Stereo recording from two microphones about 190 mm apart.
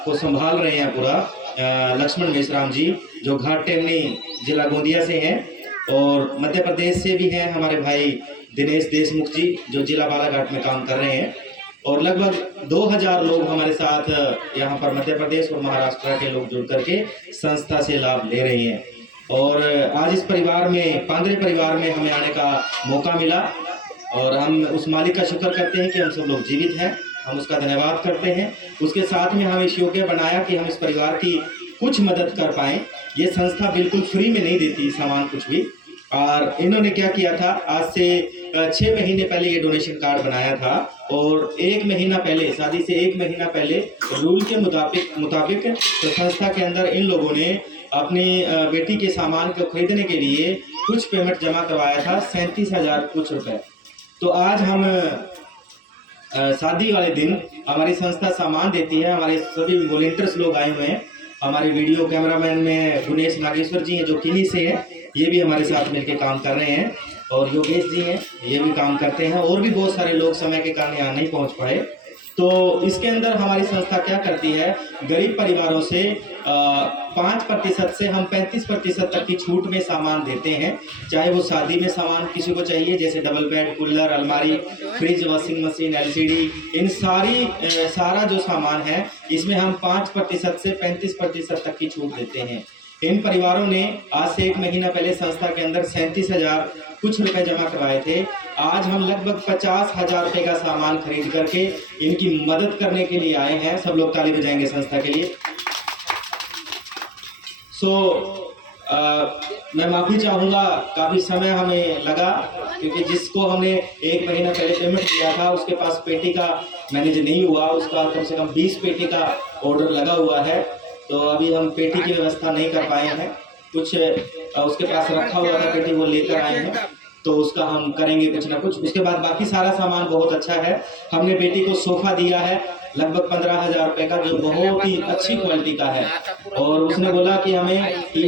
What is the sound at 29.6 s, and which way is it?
A man's voice, 50° right (ahead or behind).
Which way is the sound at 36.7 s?
55° right (ahead or behind).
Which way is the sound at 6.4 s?
50° right (ahead or behind).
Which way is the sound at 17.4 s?
50° right (ahead or behind).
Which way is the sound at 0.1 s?
50° right (ahead or behind).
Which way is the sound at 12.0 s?
50° right (ahead or behind).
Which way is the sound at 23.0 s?
50° right (ahead or behind).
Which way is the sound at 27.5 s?
50° right (ahead or behind).